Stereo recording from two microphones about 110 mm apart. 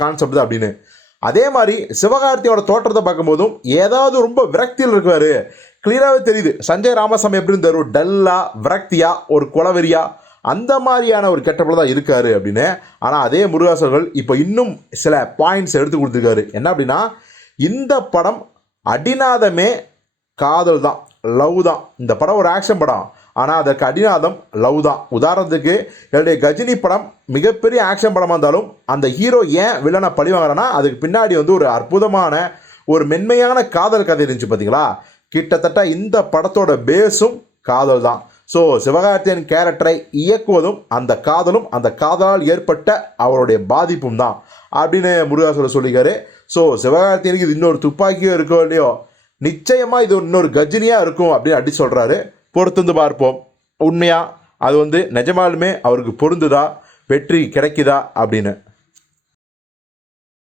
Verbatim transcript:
Concept தான் அப்படின்னு. அதே மாதிரி சிவகார்த்தியோட தோற்றத்தை பார்க்கும்போதும் ஏதாவது ரொம்ப விரக்தியில் இருக்காரு, கிளியராகவே தெரியுது. சஞ்சய் ராமசாமி எப்படி இருந்தார், டல்லாக விரக்தியாக ஒரு குலவெறியா அந்த மாதிரியான ஒரு கெட்டப்பில் தான் இருக்கார் அப்படின்னு. ஆனால் அதே முருகதாஸ் அவர்கள் இப்போ இன்னும் சில பாயிண்ட்ஸ் எடுத்து கொடுத்துருக்காரு. என்ன அப்படின்னா, இந்த படம் அடிநாதமே காதல் தான், லவ் தான். இந்த படம் ஒரு ஆக்ஷன் படம், ஆனால் அதற்கு அடிநாதம் லவ் தான். உதாரணத்துக்கு என்னுடைய கஜினி படம் மிகப்பெரிய ஆக்ஷன் படமாக இருந்தாலும் அந்த ஹீரோ ஏன் வில்லனை பழி வாங்குறான்னா அதுக்கு பின்னாடி வந்து ஒரு அற்புதமான ஒரு மென்மையான காதல் கதை இருந்துச்சு பார்த்தீங்களா. கிட்டத்தட்ட இந்த படத்தோட பேஸும் காதல் தான். ஸோ சிவகார்த்தியின் கேரக்டரை இயக்குவதும் அந்த காதலும் அந்த காதலால் ஏற்பட்ட அவருடைய பாதிப்பும் தான் அப்படின்னு முருகதாஸ் சொல்லிக்காரு. ஸோ சிவகார்த்தியனுக்கு இது இன்னொரு துப்பாக்கியோ இருக்கோ இல்லையோ, நிச்சயமாக இது இன்னொரு கஜினியாக இருக்கும் அப்படின்னு அடி சொல்கிறாரு. பொறுத்து பார்ப்போம். உண்மையாக அது வந்து நிஜமாலுமே அவருக்கு பொருந்துதா, வெற்றி கிடைக்குதா அப்படின்னு.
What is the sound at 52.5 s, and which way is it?
Speech, centre (ahead or behind).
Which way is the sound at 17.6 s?
30° left (ahead or behind).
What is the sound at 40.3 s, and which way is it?
Speech, 30° left (ahead or behind).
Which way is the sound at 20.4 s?
40° left (ahead or behind).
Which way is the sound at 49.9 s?
45° left (ahead or behind).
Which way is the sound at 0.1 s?
30° left (ahead or behind).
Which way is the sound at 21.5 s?
25° left (ahead or behind).